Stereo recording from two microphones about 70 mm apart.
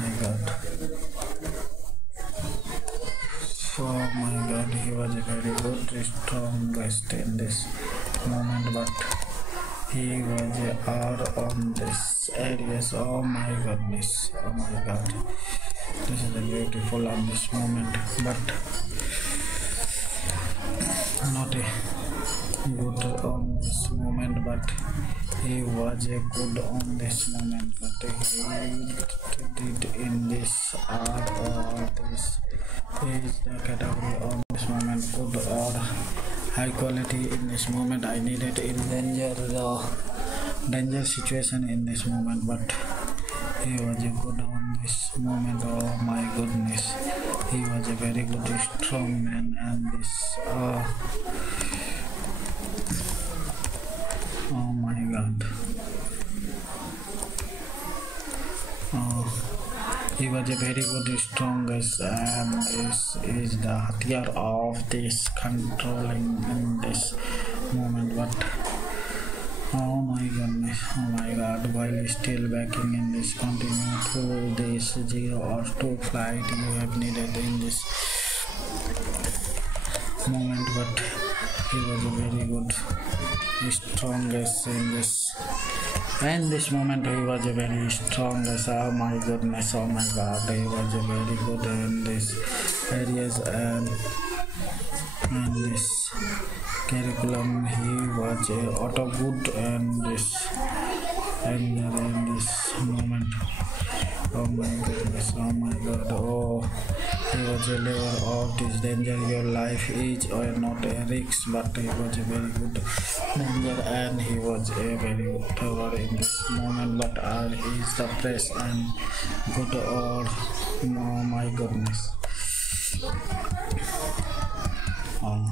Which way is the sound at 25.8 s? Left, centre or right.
Centre.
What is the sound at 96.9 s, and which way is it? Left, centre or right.
Music, centre.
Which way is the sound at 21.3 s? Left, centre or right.
Centre.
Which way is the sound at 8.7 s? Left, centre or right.
Centre.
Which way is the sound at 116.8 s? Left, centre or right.
Centre.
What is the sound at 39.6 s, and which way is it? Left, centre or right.
Speech, centre.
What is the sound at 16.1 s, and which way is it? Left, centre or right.
Speech, centre.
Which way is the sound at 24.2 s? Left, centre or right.
Centre.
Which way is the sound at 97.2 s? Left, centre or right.
Centre.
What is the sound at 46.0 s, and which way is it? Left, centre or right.
Speech, centre.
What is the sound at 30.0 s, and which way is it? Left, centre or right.
Speech, centre.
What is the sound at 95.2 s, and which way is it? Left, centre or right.
Speech, centre.